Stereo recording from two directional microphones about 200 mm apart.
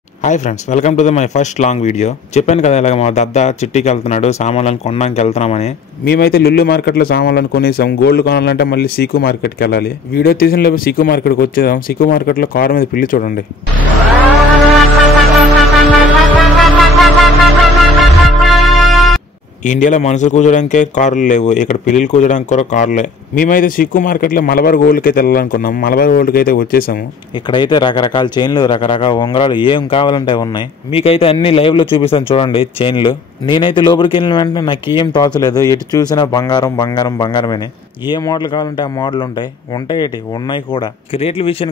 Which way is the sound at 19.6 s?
40° left (ahead or behind).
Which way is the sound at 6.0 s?
50° left (ahead or behind).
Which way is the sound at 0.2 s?
35° left (ahead or behind).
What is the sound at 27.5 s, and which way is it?
Speech, 20° left (ahead or behind).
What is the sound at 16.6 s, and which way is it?
Music, centre (ahead or behind).